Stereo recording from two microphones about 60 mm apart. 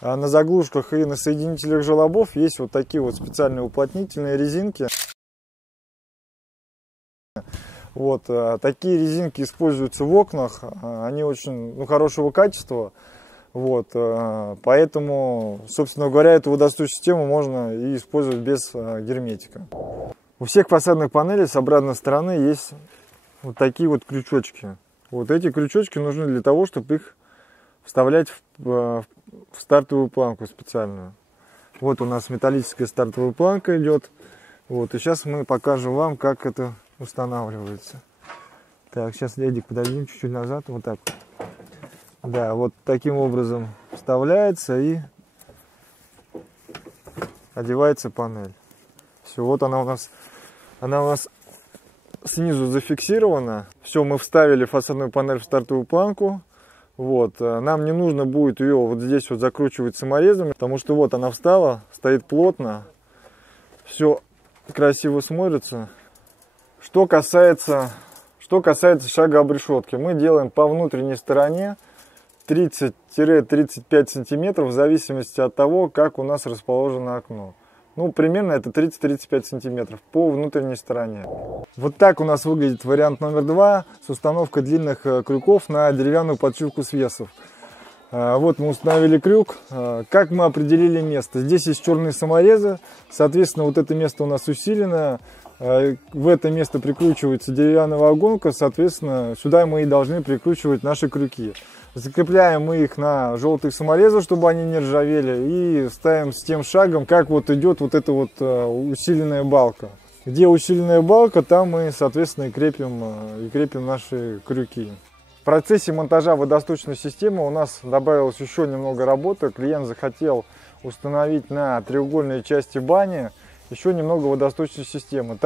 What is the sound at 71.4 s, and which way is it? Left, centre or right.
Speech, centre.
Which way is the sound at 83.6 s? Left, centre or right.
Left.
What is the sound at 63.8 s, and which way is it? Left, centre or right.
Speech, left.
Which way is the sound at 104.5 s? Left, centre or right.
Left.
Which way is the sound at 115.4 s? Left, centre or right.
Centre.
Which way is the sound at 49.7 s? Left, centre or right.
Left.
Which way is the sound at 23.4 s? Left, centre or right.
Left.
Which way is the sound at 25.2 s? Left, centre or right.
Left.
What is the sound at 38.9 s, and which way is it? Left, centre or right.
Speech, left.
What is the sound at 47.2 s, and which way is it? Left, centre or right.
Speech, left.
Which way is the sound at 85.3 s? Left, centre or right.
Left.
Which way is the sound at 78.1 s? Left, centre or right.
Left.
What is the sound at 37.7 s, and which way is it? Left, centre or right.
Speech, left.